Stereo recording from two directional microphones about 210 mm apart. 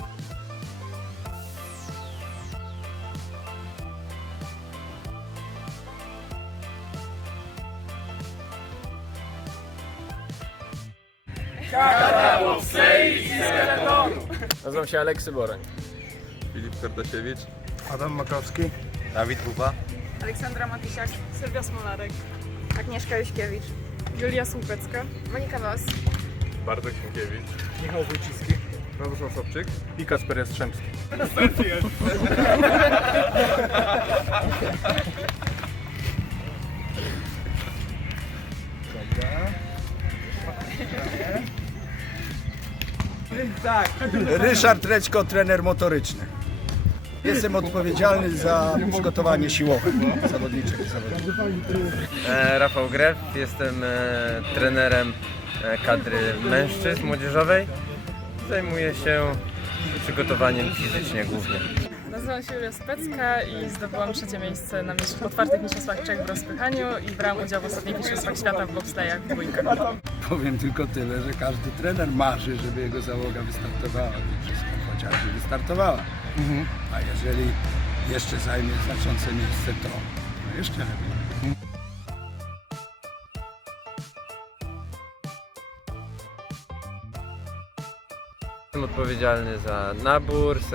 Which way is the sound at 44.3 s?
Centre (ahead or behind).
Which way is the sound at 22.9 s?
Centre (ahead or behind).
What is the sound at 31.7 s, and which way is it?
Speech, centre (ahead or behind).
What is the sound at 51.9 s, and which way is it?
Speech, centre (ahead or behind).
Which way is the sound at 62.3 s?
Centre (ahead or behind).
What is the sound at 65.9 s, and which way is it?
Speech, centre (ahead or behind).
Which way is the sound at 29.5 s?
5° left (ahead or behind).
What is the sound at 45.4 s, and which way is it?
Speech, centre (ahead or behind).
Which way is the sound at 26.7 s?
Centre (ahead or behind).